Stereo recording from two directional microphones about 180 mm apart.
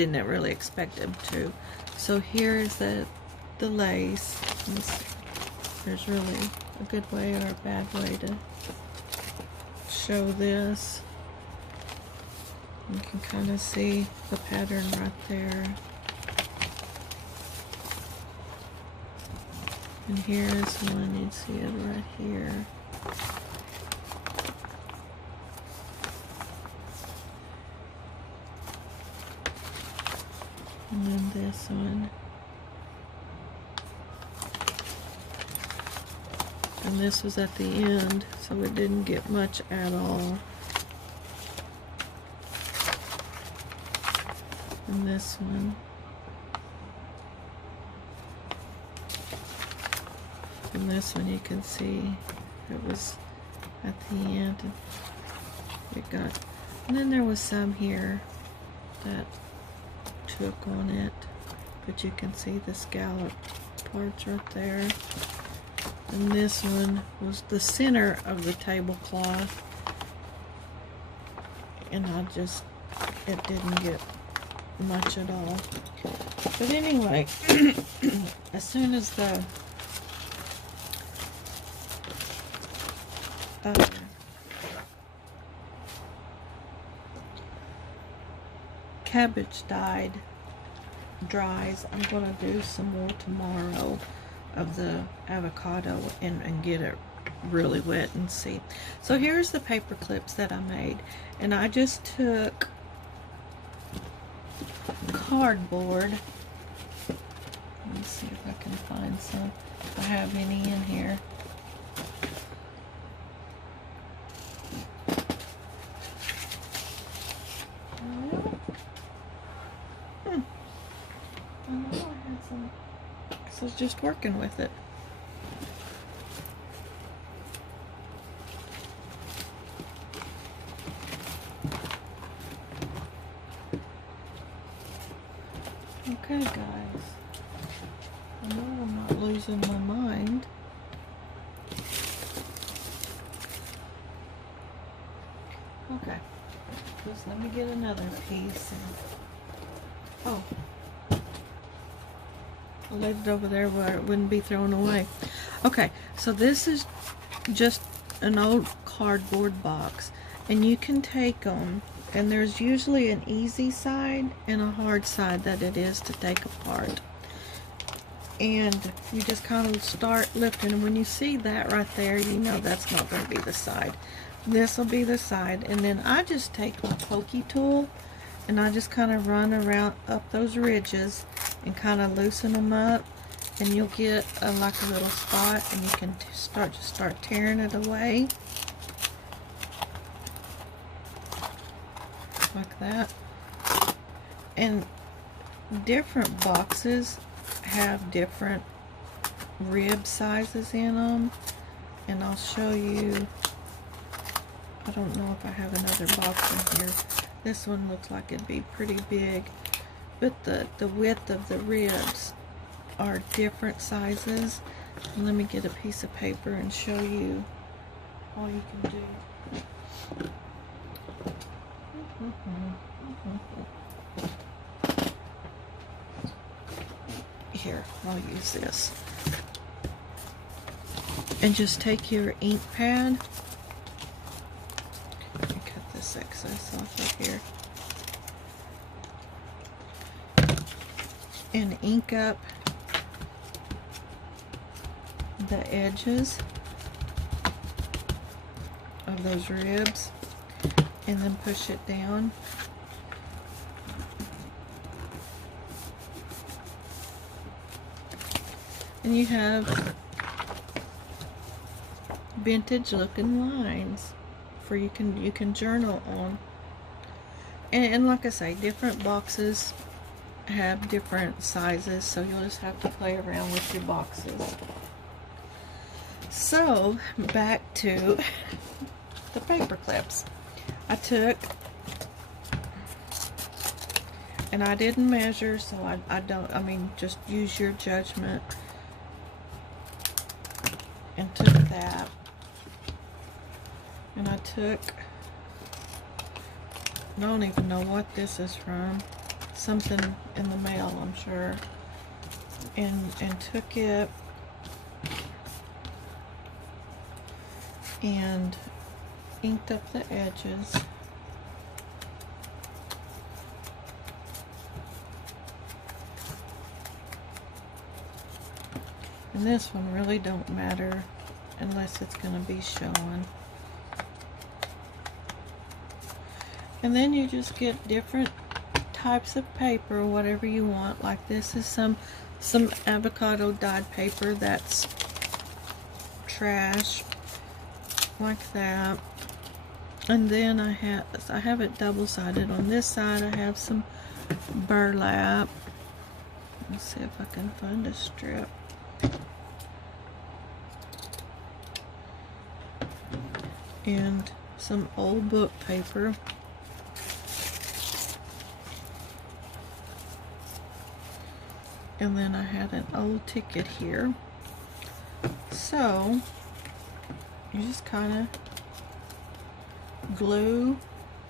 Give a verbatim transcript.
Didn't really expect them to. So here is the the lace. There's really a good way or a bad way to show this. You can kind of see the pattern right there. And here is one, you'd see it right here. And then this one. And this was at the end, so it didn't get much at all. And this one. And this one you can see it was at the end. And it got, and then there was some here that took on it, but you can see the scallop parts right there. And this one was the center of the tablecloth, and I just, it didn't get much at all. But anyway, as soon as the uh, cabbage dyed dries, I'm going to do some more tomorrow of the avocado and, and get it really wet and see. So here's the paper clips that I made, and I just took cardboard. Let me see if I can find some, if I have any in here. Hmm. I know I had some. I was just working with it. Okay, guys. I know I'm not losing my mind. Okay. Just let me get another piece. And, oh. I laid it over there where it wouldn't be thrown away. Okay, so this is just an old cardboard box, and you can take them, and there's usually an easy side and a hard side that it is to take apart. And you just kind of start lifting, and when you see that right there, you know that's not going to be the side. This will be the side, and then I just take my pokey tool and I just kind of run around up those ridges and kind of loosen them up, and you'll get a, like a little spot, and you can t start to start tearing it away like that. And different boxes have different rib sizes in them, and I'll show you. I don't know if I have another box in here. This one looks like it'd be pretty big, but the the width of the ribs are different sizes. Let me get a piece of paper and show you all you can do. Here, I'll use this. And just take your ink pad and cut this excess off of here. And ink up the edges of those ribs, and then push it down. And you have vintage looking lines for you can you can journal on. And, and like I say, different boxes have different sizes, so you'll just have to play around with your boxes. So back to the paper clips. I took, and I didn't measure, so I, I don't, I mean, just use your judgment, and took that, and I took, I don't even know what this is from, something in the mail, I'm sure, and, and took it, and inked up the edges, and this one really don't matter unless it's going to be showing. And then you just get different types of paper, whatever you want. Like this is some some avocado dyed paper that's trash, like that. And then I have I have it double-sided. On this side I have some burlap. Let's see if I can find a strip. And some old book paper. And then I had an old ticket here. So you just kind of glue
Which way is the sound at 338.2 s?
70° left (ahead or behind).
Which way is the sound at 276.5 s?
70° left (ahead or behind).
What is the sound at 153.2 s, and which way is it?
Speech, 65° left (ahead or behind).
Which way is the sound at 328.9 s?
70° left (ahead or behind).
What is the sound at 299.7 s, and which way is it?
Speech, 20° left (ahead or behind).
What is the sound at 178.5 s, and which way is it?
Speech, 70° left (ahead or behind).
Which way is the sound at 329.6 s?
70° left (ahead or behind).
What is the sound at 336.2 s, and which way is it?
Speech, 65° left (ahead or behind).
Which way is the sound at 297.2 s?
70° left (ahead or behind).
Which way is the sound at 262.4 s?
65° left (ahead or behind).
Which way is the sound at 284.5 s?
70° left (ahead or behind).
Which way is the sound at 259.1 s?
70° left (ahead or behind).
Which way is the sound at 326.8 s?
70° left (ahead or behind).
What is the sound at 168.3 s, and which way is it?
Speech, 60° left (ahead or behind).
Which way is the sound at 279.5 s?
70° left (ahead or behind).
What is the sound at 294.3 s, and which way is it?
Music, 70° left (ahead or behind).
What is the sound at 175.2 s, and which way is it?
Speech, 65° left (ahead or behind).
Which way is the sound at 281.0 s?
70° left (ahead or behind).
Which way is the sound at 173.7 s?
65° left (ahead or behind).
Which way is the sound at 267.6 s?
65° left (ahead or behind).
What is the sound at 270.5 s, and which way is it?
Speech, 70° left (ahead or behind).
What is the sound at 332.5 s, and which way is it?
Speech, 55° left (ahead or behind).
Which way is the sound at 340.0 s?
65° left (ahead or behind).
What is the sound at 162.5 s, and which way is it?
Speech, 65° left (ahead or behind).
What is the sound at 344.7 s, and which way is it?
Speech, 70° left (ahead or behind).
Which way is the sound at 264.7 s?
55° left (ahead or behind).